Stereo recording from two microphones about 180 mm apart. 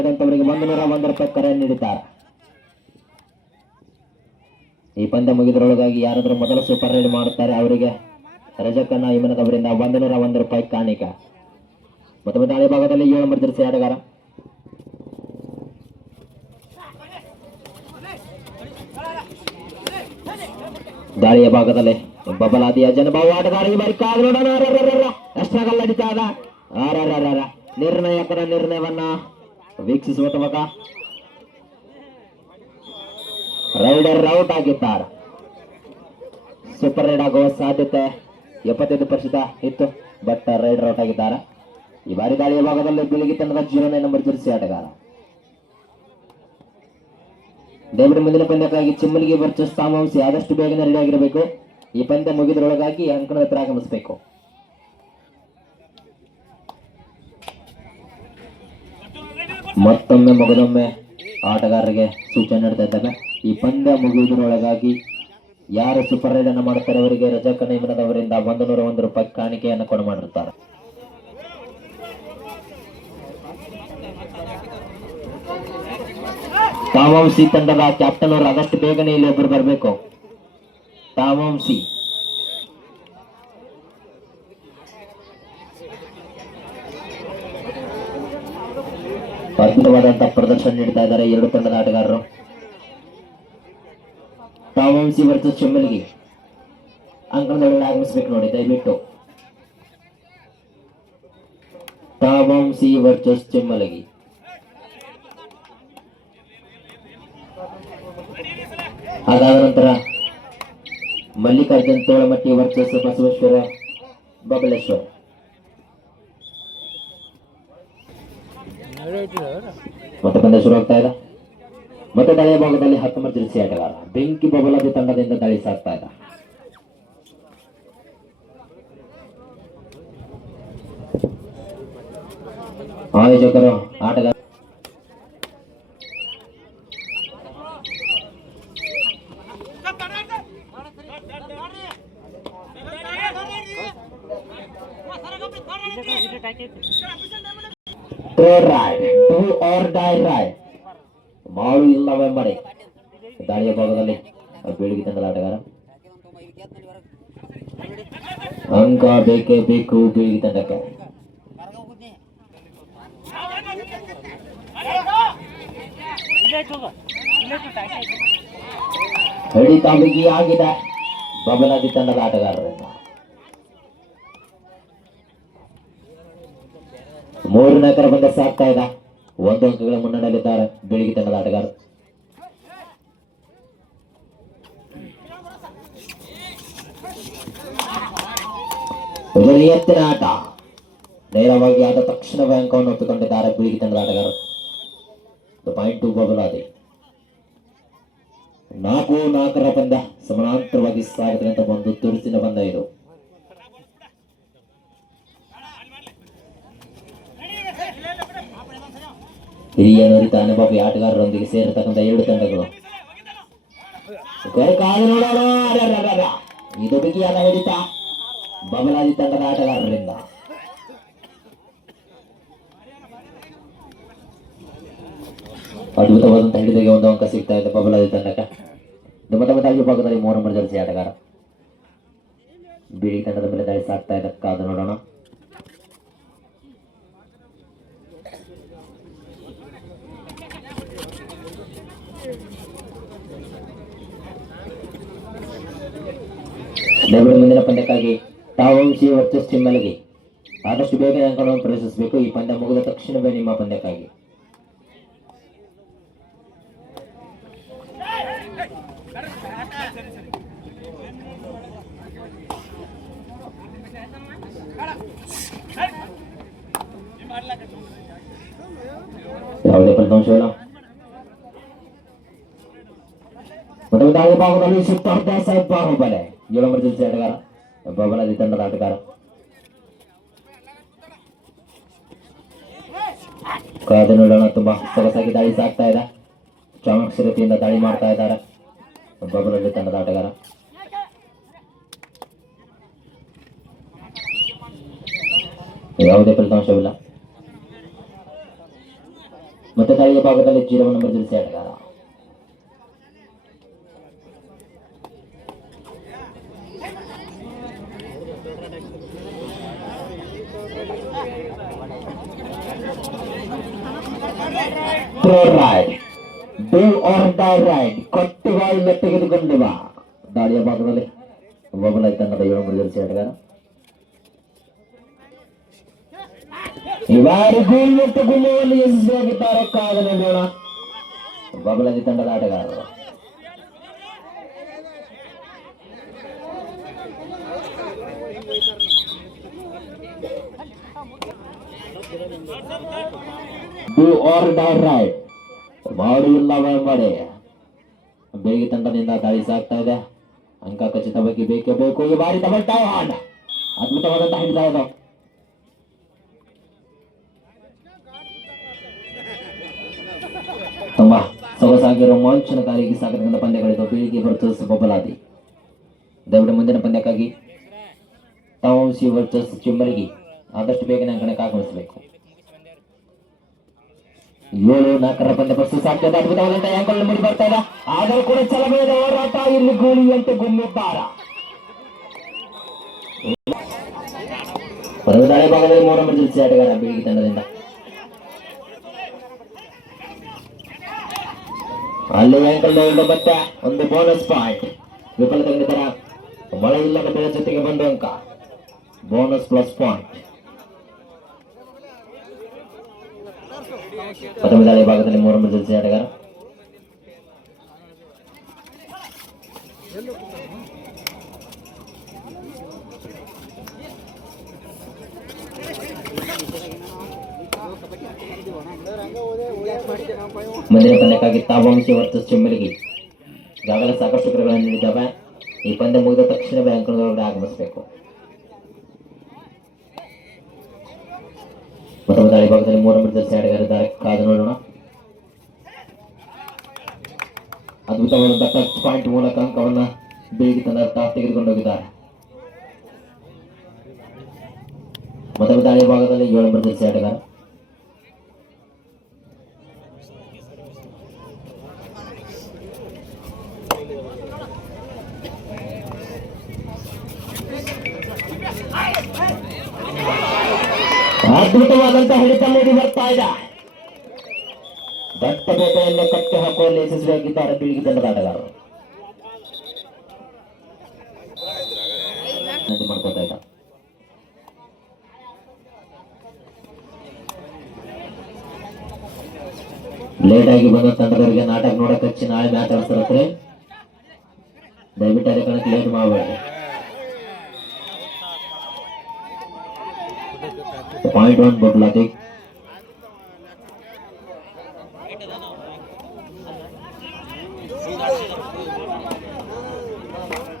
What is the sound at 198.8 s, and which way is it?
Speech, 35° left (ahead or behind).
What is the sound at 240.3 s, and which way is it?
Vehicle, 10° right (ahead or behind).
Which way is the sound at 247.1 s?
Centre (ahead or behind).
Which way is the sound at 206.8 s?
5° left (ahead or behind).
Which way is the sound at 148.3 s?
15° left (ahead or behind).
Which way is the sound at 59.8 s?
20° left (ahead or behind).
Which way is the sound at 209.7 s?
30° left (ahead or behind).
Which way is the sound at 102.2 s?
20° left (ahead or behind).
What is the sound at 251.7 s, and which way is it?
Speech, 15° left (ahead or behind).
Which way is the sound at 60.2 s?
30° left (ahead or behind).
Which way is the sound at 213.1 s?
5° right (ahead or behind).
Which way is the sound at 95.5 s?
20° left (ahead or behind).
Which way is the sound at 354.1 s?
30° left (ahead or behind).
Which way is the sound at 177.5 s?
15° left (ahead or behind).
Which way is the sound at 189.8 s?
15° left (ahead or behind).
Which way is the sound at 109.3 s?
20° left (ahead or behind).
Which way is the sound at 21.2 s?
10° left (ahead or behind).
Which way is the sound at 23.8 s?
10° left (ahead or behind).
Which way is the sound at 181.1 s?
15° left (ahead or behind).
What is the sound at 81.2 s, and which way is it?
Speech, 5° left (ahead or behind).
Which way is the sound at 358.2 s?
40° right (ahead or behind).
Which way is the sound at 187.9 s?
25° left (ahead or behind).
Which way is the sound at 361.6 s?
20° left (ahead or behind).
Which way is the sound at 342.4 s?
5° right (ahead or behind).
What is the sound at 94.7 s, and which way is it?
A man's voice, 20° left (ahead or behind).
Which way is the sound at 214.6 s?
35° left (ahead or behind).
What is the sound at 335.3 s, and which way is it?
Chatter, 10° right (ahead or behind).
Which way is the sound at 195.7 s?
25° left (ahead or behind).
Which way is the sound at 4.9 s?
15° left (ahead or behind).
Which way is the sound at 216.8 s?
35° left (ahead or behind).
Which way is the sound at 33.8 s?
10° left (ahead or behind).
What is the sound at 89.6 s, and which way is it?
A man's voice, 20° left (ahead or behind).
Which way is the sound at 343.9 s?
25° left (ahead or behind).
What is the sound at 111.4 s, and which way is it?
Speech, 20° left (ahead or behind).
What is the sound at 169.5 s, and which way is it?
Speech, 25° left (ahead or behind).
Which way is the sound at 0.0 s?
15° left (ahead or behind).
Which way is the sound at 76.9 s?
5° left (ahead or behind).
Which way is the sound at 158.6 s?
20° left (ahead or behind).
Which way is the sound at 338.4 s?
5° left (ahead or behind).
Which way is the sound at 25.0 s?
10° left (ahead or behind).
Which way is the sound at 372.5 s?
60° right (ahead or behind).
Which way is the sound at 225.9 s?
30° left (ahead or behind).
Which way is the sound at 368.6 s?
5° left (ahead or behind).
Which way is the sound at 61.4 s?
15° left (ahead or behind).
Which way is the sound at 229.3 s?
10° left (ahead or behind).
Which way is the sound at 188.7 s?
25° right (ahead or behind).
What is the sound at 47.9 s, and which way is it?
A man's voice, 15° left (ahead or behind).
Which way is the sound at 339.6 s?
60° right (ahead or behind).